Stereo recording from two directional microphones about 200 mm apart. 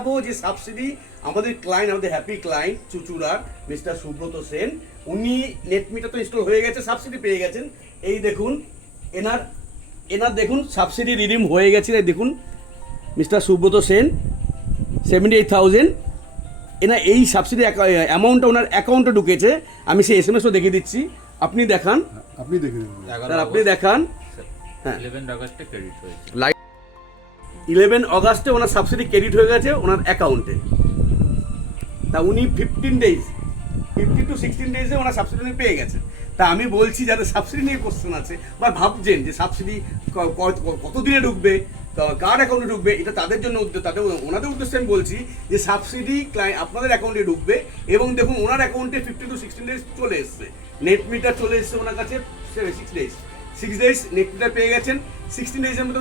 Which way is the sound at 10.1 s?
25° right (ahead or behind).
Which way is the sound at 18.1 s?
30° right (ahead or behind).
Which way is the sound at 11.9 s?
25° right (ahead or behind).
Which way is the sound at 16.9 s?
20° right (ahead or behind).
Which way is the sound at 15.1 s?
30° right (ahead or behind).